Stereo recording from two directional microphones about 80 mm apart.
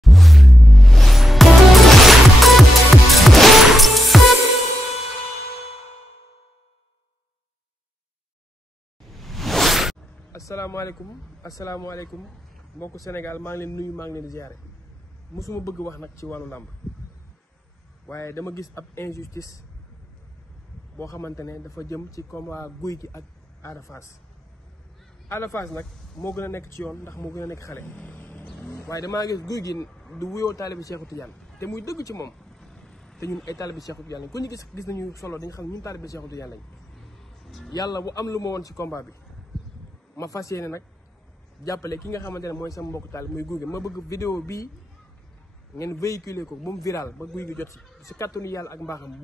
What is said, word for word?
asalaamaaleykum asalaamaaleykum mbokku Sénégal maa ngi leen nuyu maa ngi leen di ziare musuma bëgg wax nag ci wàllu làmb waaye dama gis ab injustice boo xamante ne dafa jëm ci combat Gouye Gui ak Ada Fass Ada Fass nag moo gën a nekk ci yoon ndax moo gën a nekk xale waaye damaa gis Gouye Gui du wuyoo taalibi Cheikhou Tidiane te muy dëgg ci moom te ñun ay taalibi Cheikhou Tidiane lañ ku ñu gis gis nañu solo dañu xam ñun taalibi Cheikhou Tidiane lañ yàlla bu am lu ma woon ci combat bi ma fas yéene nag jàppale ki nga xamante ne mooy sama mbokk taal muy Gouye Gui ma bëgg vidéo bii ngeen véhiculer ko ba mu viral ba Gouye Gui jot si si kàttanu yàlla ak mbaaxam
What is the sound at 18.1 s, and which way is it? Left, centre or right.
A man's voice, left.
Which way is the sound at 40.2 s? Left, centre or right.
Left.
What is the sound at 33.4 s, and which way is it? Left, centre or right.
A man's voice, left.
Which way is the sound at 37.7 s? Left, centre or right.
Left.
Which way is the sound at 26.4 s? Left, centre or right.
Left.